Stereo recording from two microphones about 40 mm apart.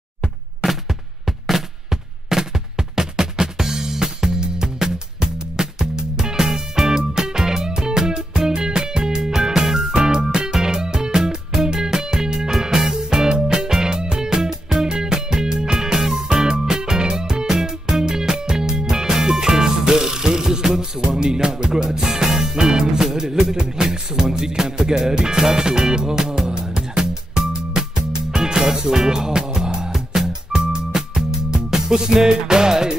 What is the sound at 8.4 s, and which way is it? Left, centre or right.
Music, centre.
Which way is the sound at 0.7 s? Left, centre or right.
Centre.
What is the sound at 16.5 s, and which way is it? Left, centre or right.
Music, centre.